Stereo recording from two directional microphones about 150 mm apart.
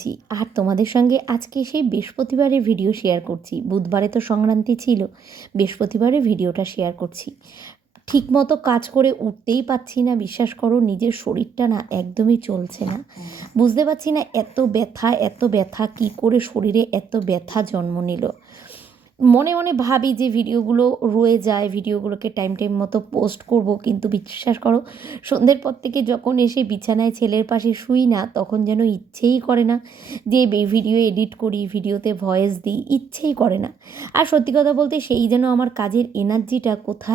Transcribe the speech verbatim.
আর তোমাদের সঙ্গে আজকে সেই বৃহস্পতিবারে ভিডিও শেয়ার করছি। বুধবারে তো সংক্রান্তি ছিল, বৃহস্পতিবারে ভিডিওটা শেয়ার করছি। ঠিকমতো কাজ করে উঠতেই পারছি না, বিশ্বাস করো নিজের শরীরটা না একদমই চলছে না। বুঝতে পারছি না এত ব্যথা এত ব্যথা কী করে শরীরে এত ব্যথা জন্ম নিল। মনে মনে ভাবি যে ভিডিওগুলো রয়ে যায়, ভিডিওগুলোকে টাইম টাইম মতো পোস্ট করব, কিন্তু বিশ্বাস করো সন্ধ্যের পর থেকে যখন এসে বিছানায় ছেলের পাশে শুই না, তখন যেন ইচ্ছেই করে না যে ভিডিও এডিট করি, ভিডিওতে ভয়েস দিই, ইচ্ছেই করে না। আর সত্যি কথা বলতে সেই যেন আমার কাজের এনার্জিটা কোথায়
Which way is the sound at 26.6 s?
20° right (ahead or behind).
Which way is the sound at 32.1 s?
20° right (ahead or behind).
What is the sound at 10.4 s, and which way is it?
Speech, 15° right (ahead or behind).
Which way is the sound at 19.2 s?
15° right (ahead or behind).